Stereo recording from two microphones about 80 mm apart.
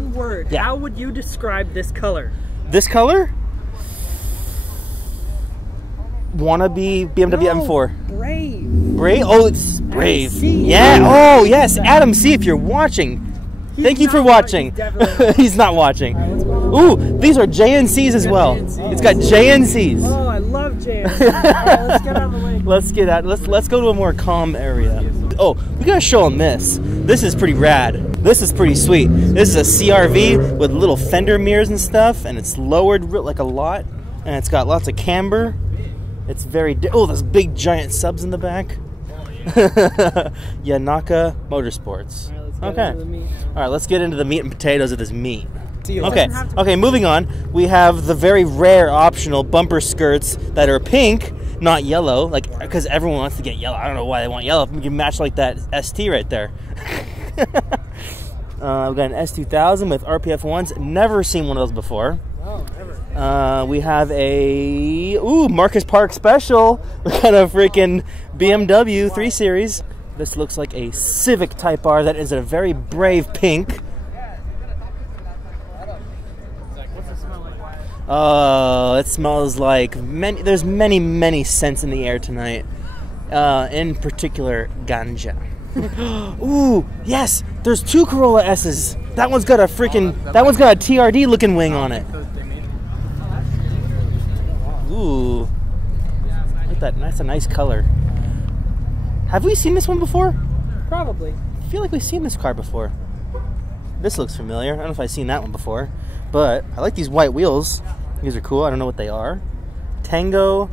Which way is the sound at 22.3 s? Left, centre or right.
Right.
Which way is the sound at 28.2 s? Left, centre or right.
Right.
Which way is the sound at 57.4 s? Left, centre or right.
Right.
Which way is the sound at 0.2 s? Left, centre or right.
Left.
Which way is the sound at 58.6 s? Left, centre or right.
Right.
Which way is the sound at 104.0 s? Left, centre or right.
Centre.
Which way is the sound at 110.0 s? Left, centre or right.
Right.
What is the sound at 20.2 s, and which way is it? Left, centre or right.
Speech, left.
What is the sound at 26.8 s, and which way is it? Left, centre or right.
Speech, centre.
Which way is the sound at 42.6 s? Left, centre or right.
Centre.